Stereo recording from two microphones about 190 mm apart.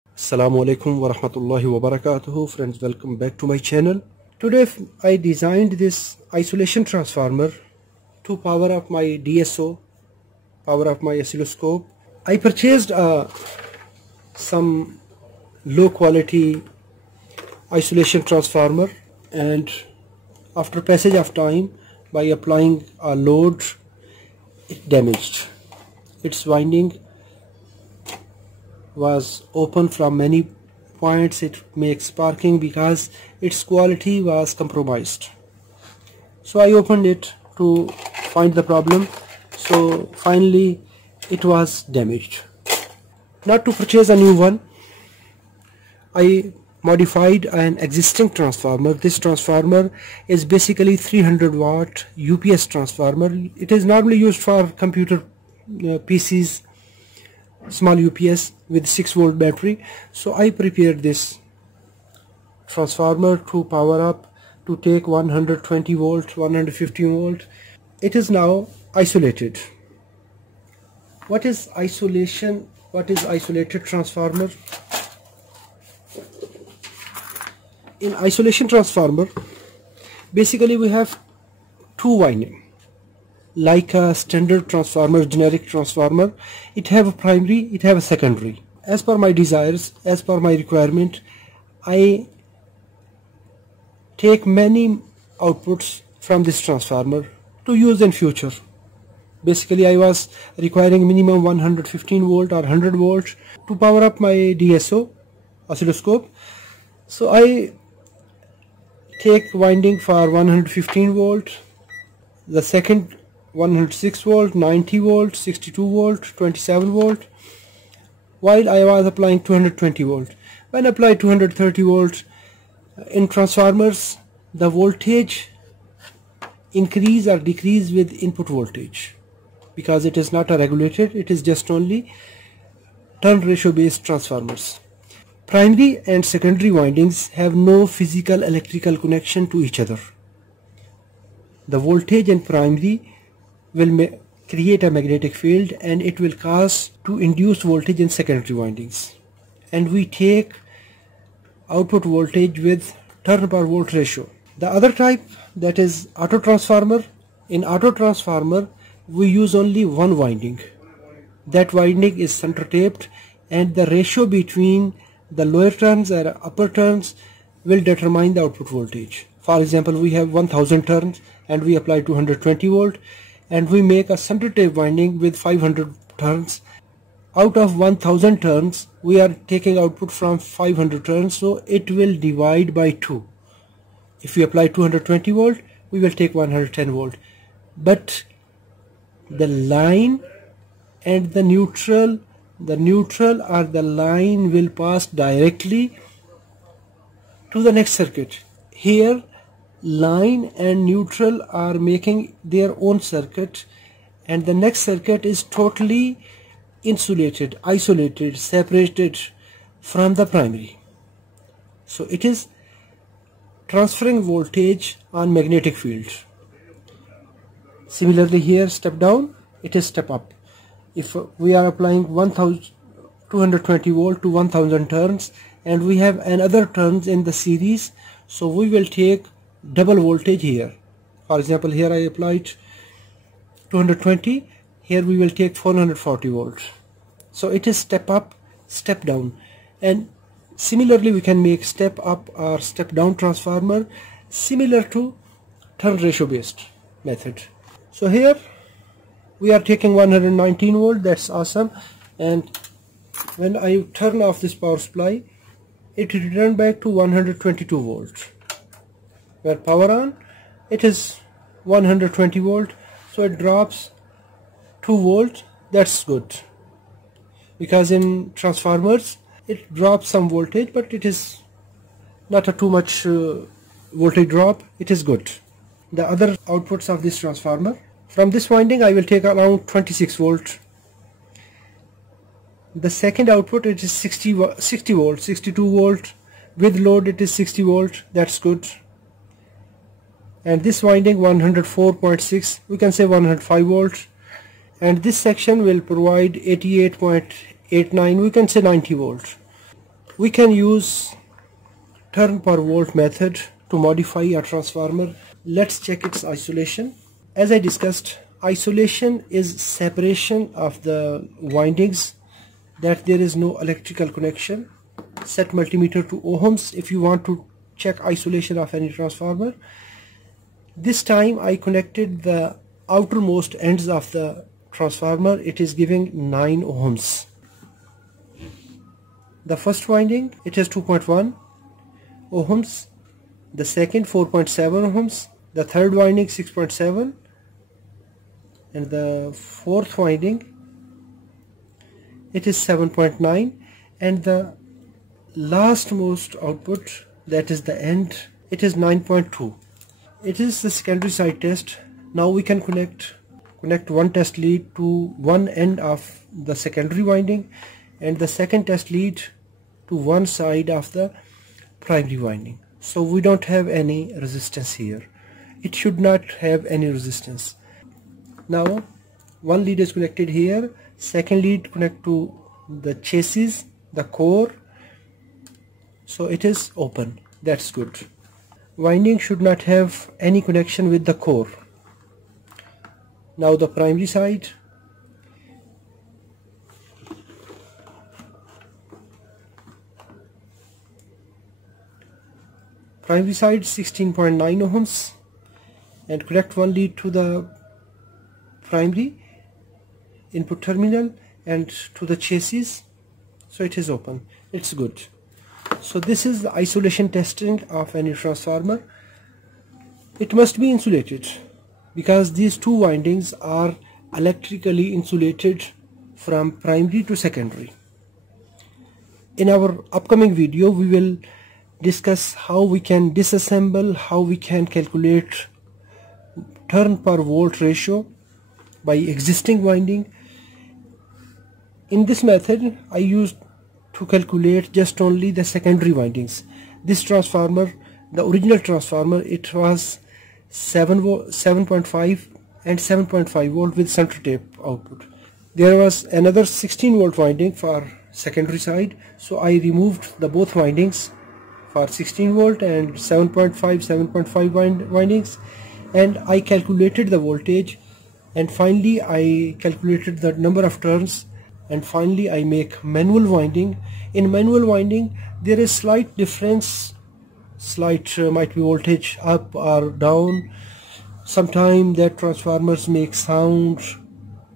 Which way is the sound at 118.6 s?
35° right (ahead or behind).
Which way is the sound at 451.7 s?
50° right (ahead or behind).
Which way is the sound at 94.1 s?
35° right (ahead or behind).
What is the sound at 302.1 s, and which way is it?
Speech, 55° right (ahead or behind).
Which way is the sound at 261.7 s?
45° right (ahead or behind).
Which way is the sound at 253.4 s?
45° right (ahead or behind).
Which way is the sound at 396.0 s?
40° right (ahead or behind).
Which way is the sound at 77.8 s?
30° right (ahead or behind).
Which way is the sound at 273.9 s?
55° right (ahead or behind).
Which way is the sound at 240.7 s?
35° right (ahead or behind).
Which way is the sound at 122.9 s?
30° right (ahead or behind).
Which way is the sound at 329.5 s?
45° right (ahead or behind).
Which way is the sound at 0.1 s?
40° right (ahead or behind).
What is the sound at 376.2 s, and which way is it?
A man's voice, 45° right (ahead or behind).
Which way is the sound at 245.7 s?
30° right (ahead or behind).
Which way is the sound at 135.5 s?
40° right (ahead or behind).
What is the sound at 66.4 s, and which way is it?
Speech, 55° right (ahead or behind).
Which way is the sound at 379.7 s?
45° right (ahead or behind).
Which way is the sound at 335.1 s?
45° right (ahead or behind).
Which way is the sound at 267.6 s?
40° right (ahead or behind).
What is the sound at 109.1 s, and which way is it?
Speech, 35° right (ahead or behind).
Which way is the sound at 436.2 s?
40° right (ahead or behind).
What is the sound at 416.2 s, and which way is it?
Speech, 55° right (ahead or behind).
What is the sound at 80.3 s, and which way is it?
Speech, 40° right (ahead or behind).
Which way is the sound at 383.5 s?
50° right (ahead or behind).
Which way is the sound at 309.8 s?
35° right (ahead or behind).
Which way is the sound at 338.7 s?
45° right (ahead or behind).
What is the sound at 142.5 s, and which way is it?
Speech, 45° right (ahead or behind).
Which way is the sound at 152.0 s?
45° right (ahead or behind).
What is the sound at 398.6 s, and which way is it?
Speech, 40° right (ahead or behind).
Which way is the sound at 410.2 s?
35° right (ahead or behind).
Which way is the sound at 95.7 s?
40° right (ahead or behind).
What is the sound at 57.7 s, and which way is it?
Speech, 50° right (ahead or behind).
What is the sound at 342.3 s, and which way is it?
Speech, 45° right (ahead or behind).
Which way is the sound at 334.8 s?
60° right (ahead or behind).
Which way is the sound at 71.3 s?
50° right (ahead or behind).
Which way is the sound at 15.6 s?
45° right (ahead or behind).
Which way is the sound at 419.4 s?
35° right (ahead or behind).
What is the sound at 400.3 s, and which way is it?
Speech, 40° right (ahead or behind).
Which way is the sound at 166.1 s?
35° right (ahead or behind).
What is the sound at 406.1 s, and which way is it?
Speech, 40° right (ahead or behind).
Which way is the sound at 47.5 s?
55° right (ahead or behind).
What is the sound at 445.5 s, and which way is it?
Speech, 50° right (ahead or behind).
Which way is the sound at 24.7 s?
30° right (ahead or behind).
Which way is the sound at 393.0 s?
45° right (ahead or behind).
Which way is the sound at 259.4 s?
45° right (ahead or behind).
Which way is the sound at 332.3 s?
45° right (ahead or behind).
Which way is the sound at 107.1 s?
45° right (ahead or behind).